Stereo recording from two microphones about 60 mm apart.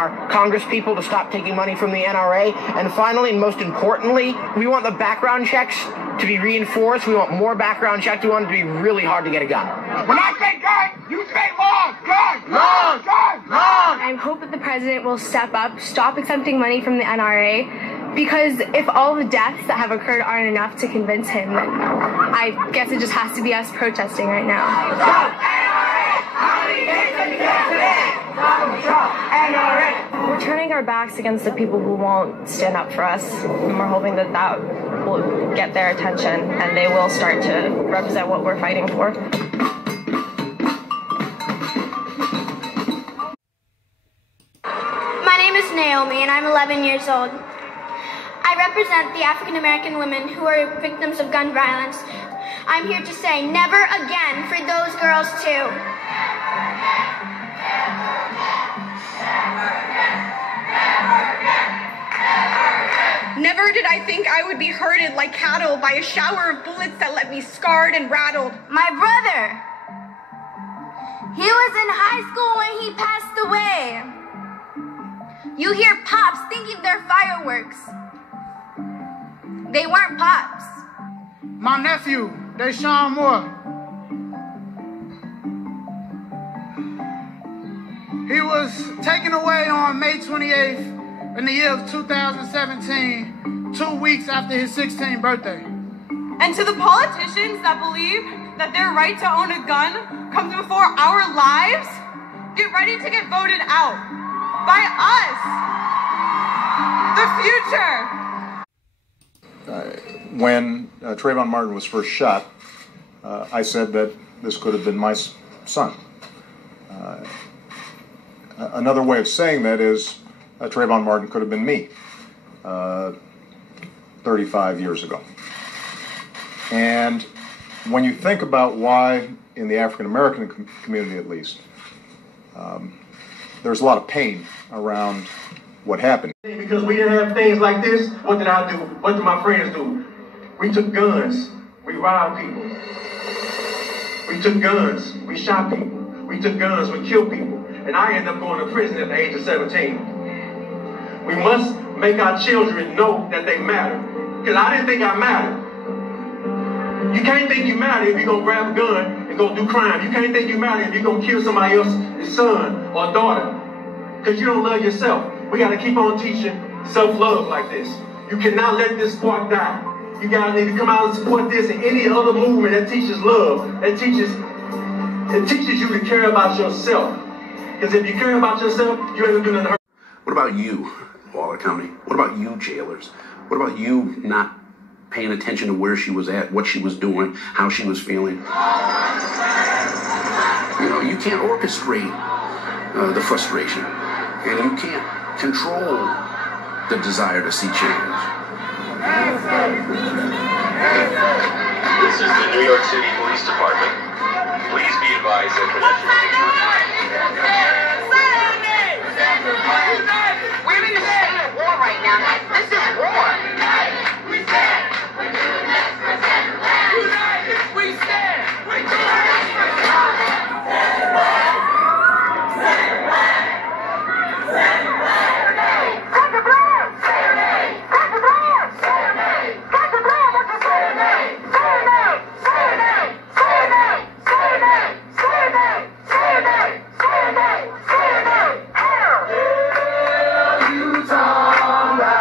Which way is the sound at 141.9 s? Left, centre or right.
Centre.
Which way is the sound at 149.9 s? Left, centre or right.
Centre.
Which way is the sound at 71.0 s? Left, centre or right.
Left.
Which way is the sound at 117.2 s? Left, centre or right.
Centre.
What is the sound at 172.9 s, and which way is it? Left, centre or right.
A man's voice, centre.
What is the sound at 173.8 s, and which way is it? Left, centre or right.
A man's voice, centre.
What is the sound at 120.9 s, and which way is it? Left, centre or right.
A man's voice, centre.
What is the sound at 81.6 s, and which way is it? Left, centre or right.
A woman's voice, centre.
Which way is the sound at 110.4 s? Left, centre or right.
Centre.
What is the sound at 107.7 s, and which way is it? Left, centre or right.
A woman's voice, centre.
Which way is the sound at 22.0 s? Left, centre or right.
Centre.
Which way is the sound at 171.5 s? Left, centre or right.
Centre.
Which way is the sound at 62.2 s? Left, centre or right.
Centre.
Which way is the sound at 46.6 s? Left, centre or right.
Centre.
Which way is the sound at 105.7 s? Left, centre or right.
Centre.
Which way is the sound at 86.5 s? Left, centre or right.
Centre.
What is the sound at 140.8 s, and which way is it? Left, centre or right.
A man's voice, centre.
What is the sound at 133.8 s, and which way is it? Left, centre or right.
Speech, centre.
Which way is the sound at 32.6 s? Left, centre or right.
Centre.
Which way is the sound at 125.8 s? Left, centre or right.
Left.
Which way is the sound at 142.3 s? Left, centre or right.
Centre.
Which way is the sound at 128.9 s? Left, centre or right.
Centre.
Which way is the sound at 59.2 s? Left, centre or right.
Left.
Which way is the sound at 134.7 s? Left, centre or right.
Left.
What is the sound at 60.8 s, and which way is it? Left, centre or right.
Crowd, centre.